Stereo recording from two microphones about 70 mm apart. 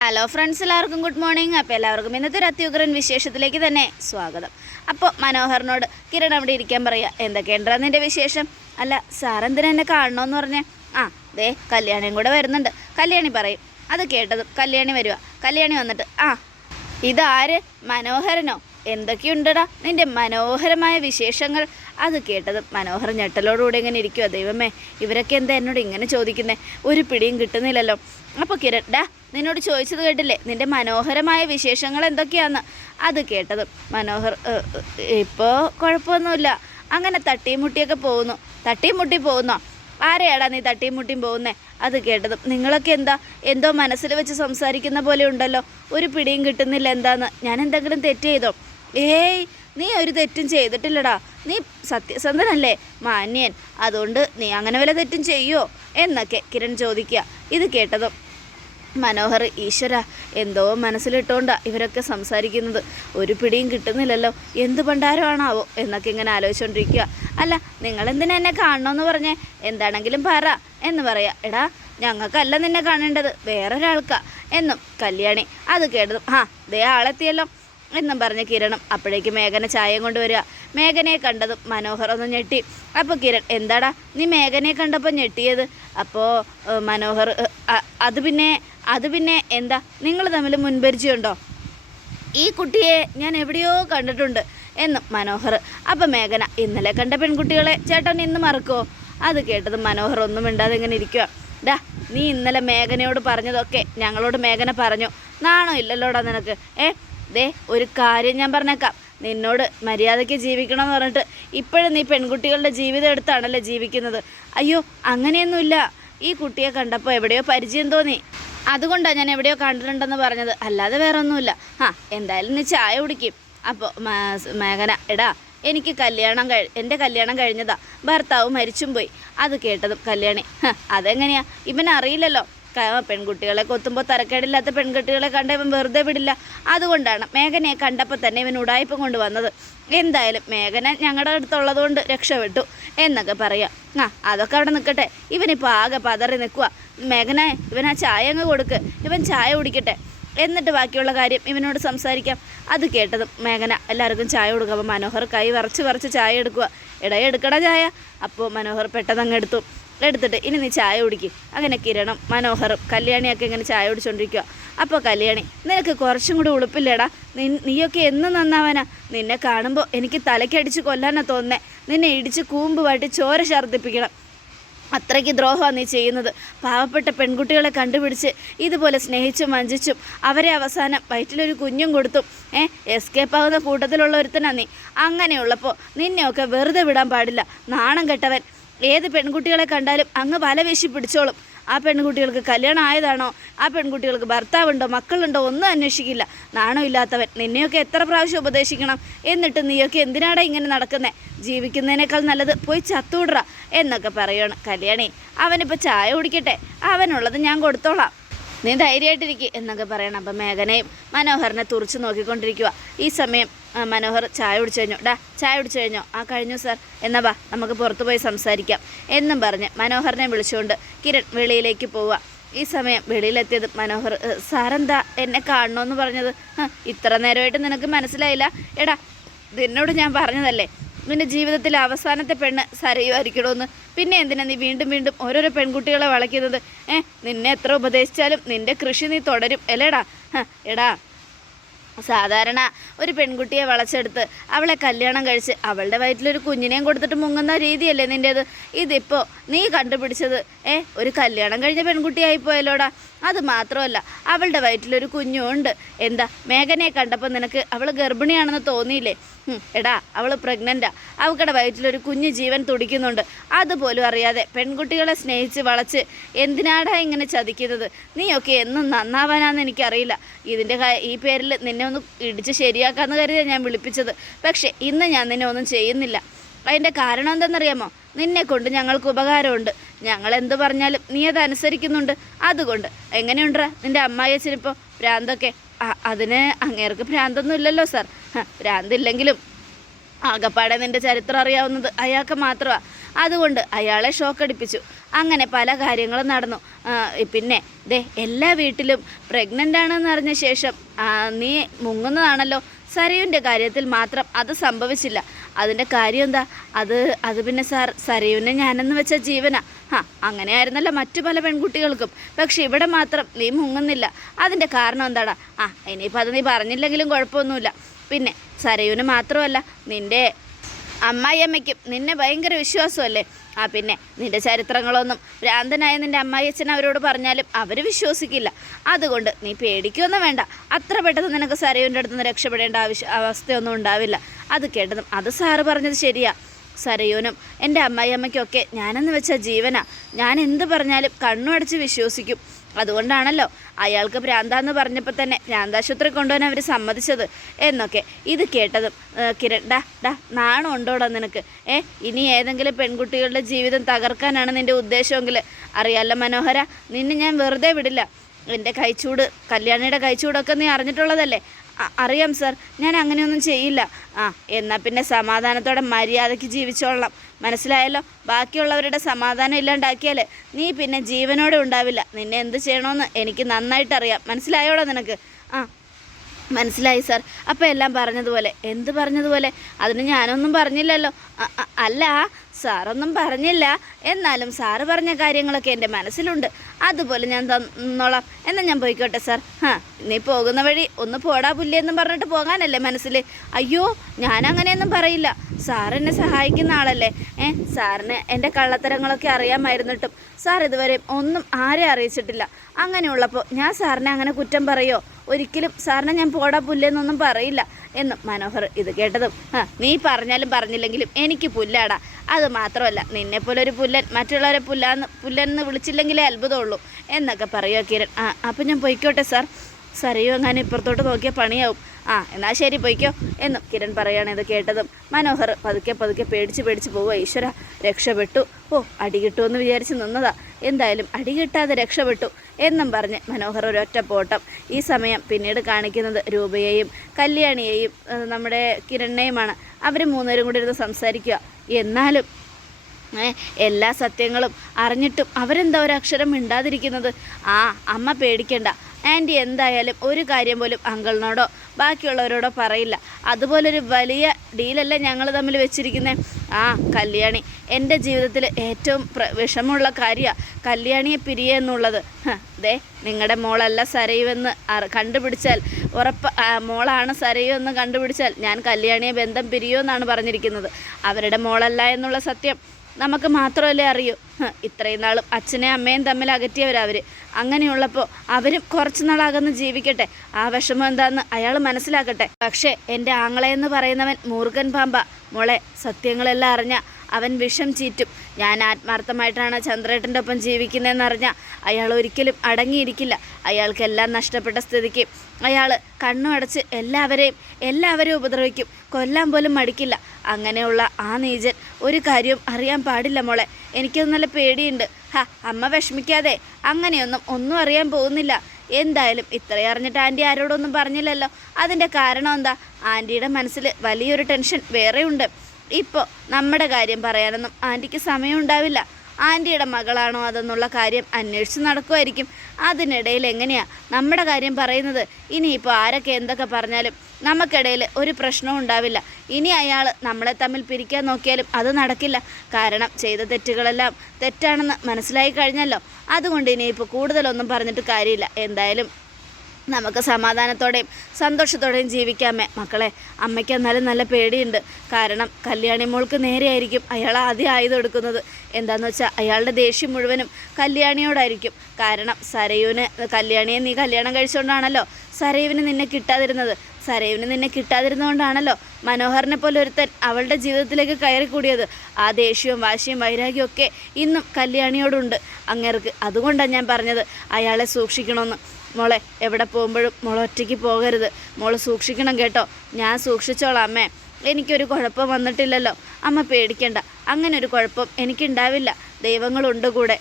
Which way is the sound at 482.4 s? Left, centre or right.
Right.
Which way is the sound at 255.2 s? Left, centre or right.
Right.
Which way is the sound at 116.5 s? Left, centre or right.
Right.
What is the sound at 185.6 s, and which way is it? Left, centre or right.
A woman's voice, right.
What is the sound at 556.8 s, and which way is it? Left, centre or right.
Speech, right.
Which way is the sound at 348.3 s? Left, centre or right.
Right.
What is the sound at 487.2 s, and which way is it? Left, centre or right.
Speech, right.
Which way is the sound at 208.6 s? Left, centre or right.
Right.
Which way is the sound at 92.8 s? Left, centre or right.
Right.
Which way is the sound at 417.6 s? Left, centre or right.
Right.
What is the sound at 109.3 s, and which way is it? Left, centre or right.
Speech, right.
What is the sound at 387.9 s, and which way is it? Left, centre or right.
Speech, right.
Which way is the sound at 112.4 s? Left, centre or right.
Right.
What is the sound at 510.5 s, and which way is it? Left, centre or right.
A woman's voice, right.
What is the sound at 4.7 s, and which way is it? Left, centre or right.
Speech, right.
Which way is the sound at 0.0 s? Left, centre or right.
Right.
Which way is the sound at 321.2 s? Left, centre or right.
Right.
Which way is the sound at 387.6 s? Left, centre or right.
Right.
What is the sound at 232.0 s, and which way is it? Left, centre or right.
Speech, right.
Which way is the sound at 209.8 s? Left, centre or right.
Right.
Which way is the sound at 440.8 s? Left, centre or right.
Right.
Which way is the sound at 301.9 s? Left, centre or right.
Right.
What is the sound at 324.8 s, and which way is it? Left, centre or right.
Speech, right.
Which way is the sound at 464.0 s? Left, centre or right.
Right.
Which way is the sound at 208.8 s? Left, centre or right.
Right.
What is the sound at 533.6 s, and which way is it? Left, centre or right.
Speech, right.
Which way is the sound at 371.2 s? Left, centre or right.
Right.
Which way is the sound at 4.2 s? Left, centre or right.
Right.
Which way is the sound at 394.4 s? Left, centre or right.
Right.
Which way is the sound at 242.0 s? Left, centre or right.
Centre.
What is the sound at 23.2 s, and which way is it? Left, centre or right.
Speech, right.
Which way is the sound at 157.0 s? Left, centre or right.
Right.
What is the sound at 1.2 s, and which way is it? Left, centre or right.
Speech, right.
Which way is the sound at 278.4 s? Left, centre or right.
Right.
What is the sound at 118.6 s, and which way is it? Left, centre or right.
A woman's voice, right.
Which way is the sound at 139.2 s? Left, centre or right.
Right.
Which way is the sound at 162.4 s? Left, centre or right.
Right.